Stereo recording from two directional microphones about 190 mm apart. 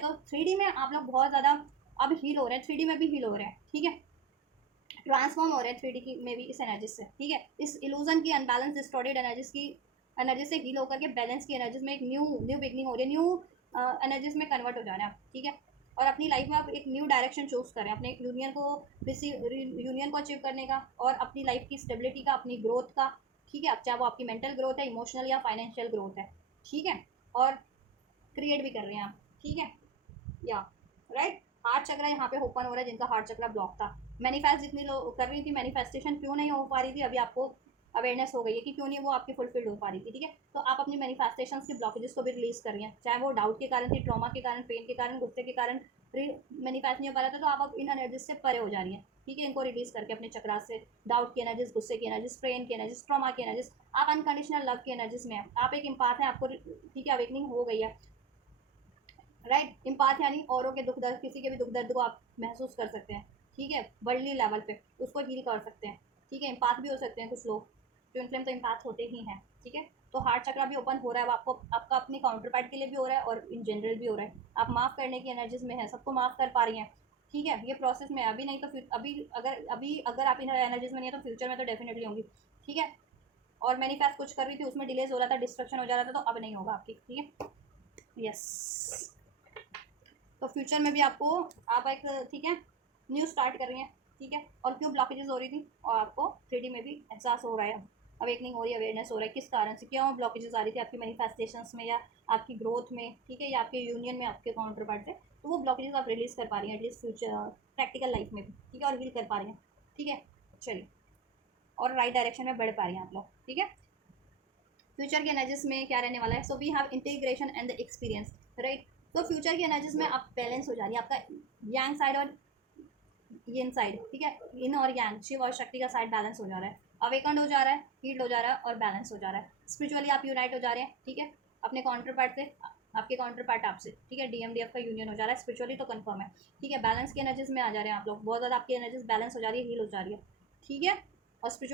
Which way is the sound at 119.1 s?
25° right (ahead or behind).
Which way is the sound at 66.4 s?
25° right (ahead or behind).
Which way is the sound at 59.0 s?
30° right (ahead or behind).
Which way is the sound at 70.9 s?
25° right (ahead or behind).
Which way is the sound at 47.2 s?
25° right (ahead or behind).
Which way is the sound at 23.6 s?
25° right (ahead or behind).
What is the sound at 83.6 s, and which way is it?
Speech, 25° right (ahead or behind).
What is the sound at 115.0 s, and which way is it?
A woman's voice, 35° right (ahead or behind).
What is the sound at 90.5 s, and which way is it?
Speech, 30° right (ahead or behind).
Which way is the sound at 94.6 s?
25° right (ahead or behind).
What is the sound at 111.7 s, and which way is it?
A woman's voice, 30° right (ahead or behind).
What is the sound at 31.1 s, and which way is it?
A woman's voice, 25° right (ahead or behind).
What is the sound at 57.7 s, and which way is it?
A woman's voice, 30° right (ahead or behind).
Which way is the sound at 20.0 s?
30° right (ahead or behind).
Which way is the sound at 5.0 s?
25° right (ahead or behind).